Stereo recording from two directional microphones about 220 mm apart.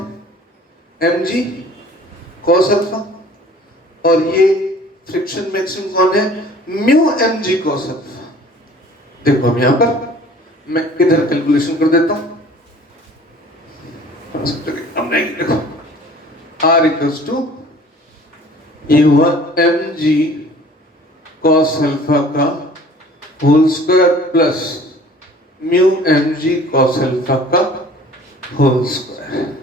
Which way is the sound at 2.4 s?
40° left (ahead or behind).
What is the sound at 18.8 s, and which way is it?
Speech, 40° left (ahead or behind).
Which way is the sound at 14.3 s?
40° left (ahead or behind).